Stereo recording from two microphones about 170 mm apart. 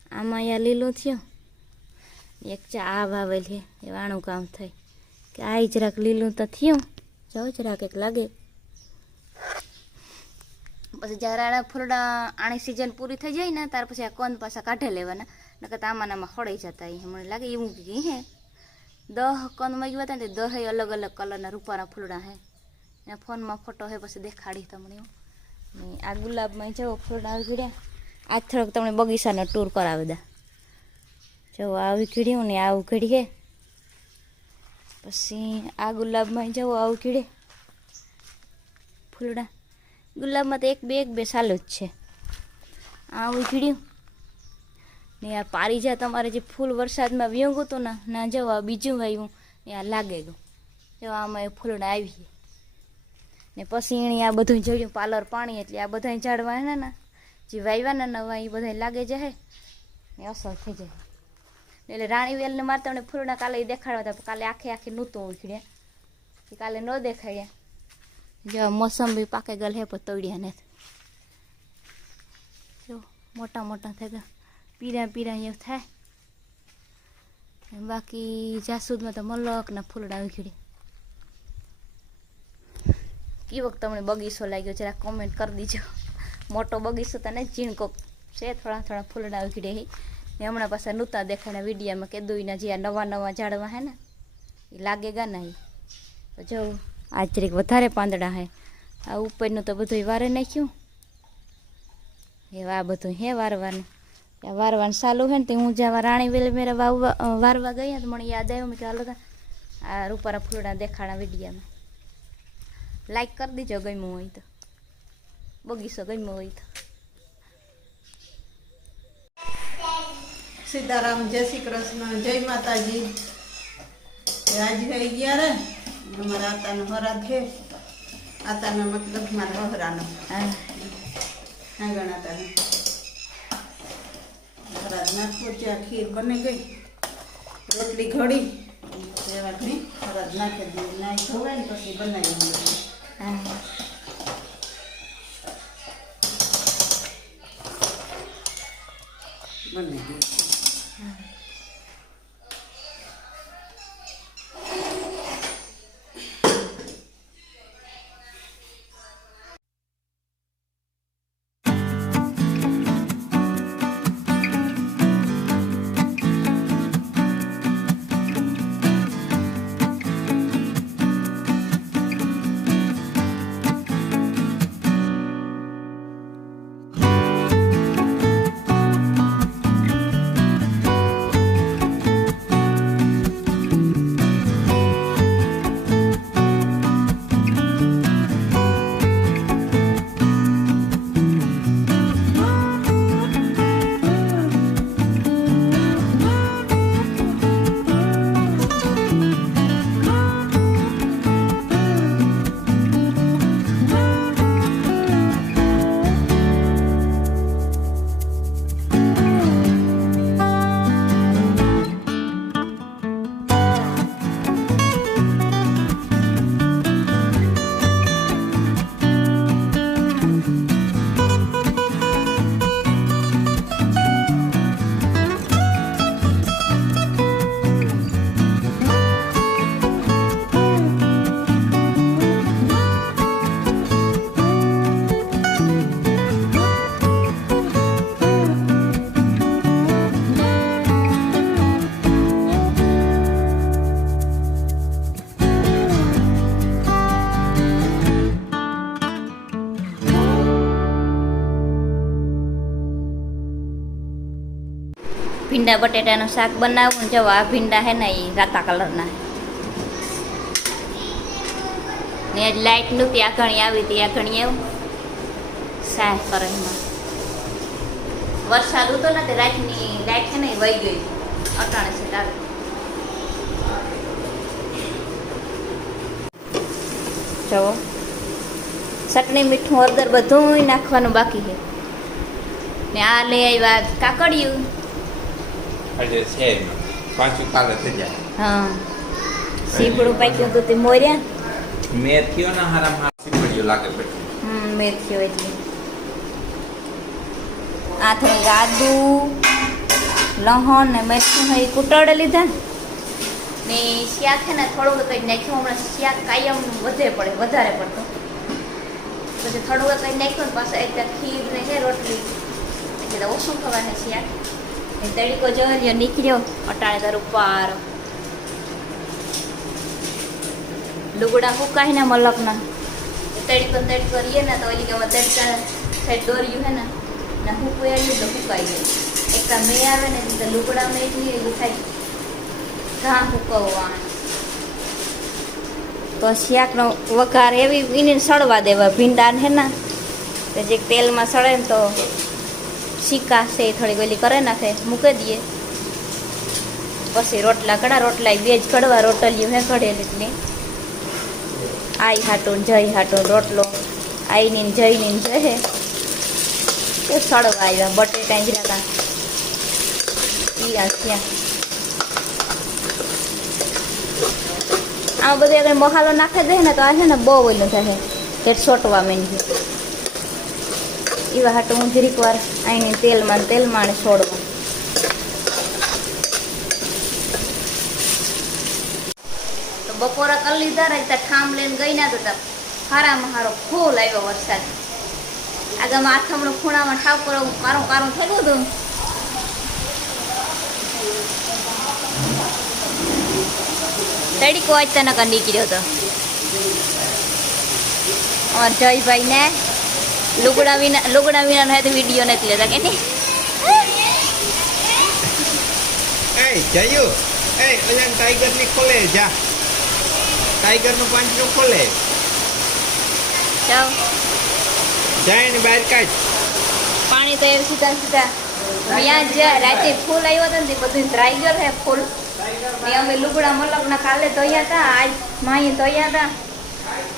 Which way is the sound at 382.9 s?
5° right (ahead or behind).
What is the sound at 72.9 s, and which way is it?
Speech, 5° right (ahead or behind).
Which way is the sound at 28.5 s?
5° right (ahead or behind).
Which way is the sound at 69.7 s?
5° right (ahead or behind).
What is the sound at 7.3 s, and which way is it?
A woman's voice, 25° left (ahead or behind).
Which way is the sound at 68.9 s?
20° right (ahead or behind).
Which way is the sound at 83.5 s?
Centre (ahead or behind).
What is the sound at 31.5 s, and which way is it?
Speech, 10° left (ahead or behind).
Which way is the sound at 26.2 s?
25° right (ahead or behind).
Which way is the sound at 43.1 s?
15° left (ahead or behind).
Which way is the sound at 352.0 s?
15° left (ahead or behind).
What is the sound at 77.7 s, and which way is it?
Speech, 5° right (ahead or behind).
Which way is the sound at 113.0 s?
5° left (ahead or behind).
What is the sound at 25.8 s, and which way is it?
Speech, 10° right (ahead or behind).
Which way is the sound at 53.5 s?
5° right (ahead or behind).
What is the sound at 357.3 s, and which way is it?
Speech, 15° left (ahead or behind).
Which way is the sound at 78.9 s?
5° right (ahead or behind).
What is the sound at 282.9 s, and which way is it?
A woman's voice, centre (ahead or behind).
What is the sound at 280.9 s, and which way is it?
A woman's voice, centre (ahead or behind).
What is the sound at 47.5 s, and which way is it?
A woman's voice, 5° left (ahead or behind).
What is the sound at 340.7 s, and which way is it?
Speech, centre (ahead or behind).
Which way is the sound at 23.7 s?
Centre (ahead or behind).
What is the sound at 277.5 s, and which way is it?
Speech, 10° left (ahead or behind).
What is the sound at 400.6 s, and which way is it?
Speech, centre (ahead or behind).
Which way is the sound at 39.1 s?
5° left (ahead or behind).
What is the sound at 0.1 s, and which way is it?
Speech, 10° left (ahead or behind).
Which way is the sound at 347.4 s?
5° left (ahead or behind).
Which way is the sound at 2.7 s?
5° left (ahead or behind).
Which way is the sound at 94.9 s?
Centre (ahead or behind).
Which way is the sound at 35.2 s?
Centre (ahead or behind).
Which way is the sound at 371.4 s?
15° left (ahead or behind).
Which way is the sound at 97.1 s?
15° right (ahead or behind).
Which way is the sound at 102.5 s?
Centre (ahead or behind).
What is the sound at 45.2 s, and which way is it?
A woman's voice, 5° left (ahead or behind).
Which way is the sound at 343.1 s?
Centre (ahead or behind).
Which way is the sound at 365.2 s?
15° left (ahead or behind).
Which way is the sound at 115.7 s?
5° left (ahead or behind).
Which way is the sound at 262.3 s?
Centre (ahead or behind).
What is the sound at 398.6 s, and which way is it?
Speech, 5° left (ahead or behind).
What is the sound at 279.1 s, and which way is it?
Speech, 10° left (ahead or behind).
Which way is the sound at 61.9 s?
Centre (ahead or behind).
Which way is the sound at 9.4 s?
20° right (ahead or behind).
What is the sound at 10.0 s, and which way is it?
Sniff, centre (ahead or behind).